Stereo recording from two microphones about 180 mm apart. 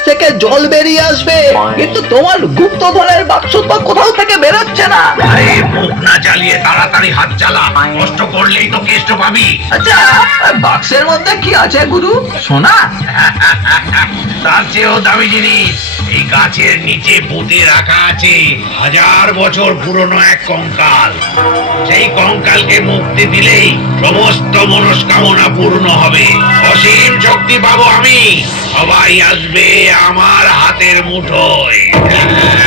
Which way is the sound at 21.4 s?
45° left (ahead or behind).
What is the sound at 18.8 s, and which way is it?
Speech, 40° left (ahead or behind).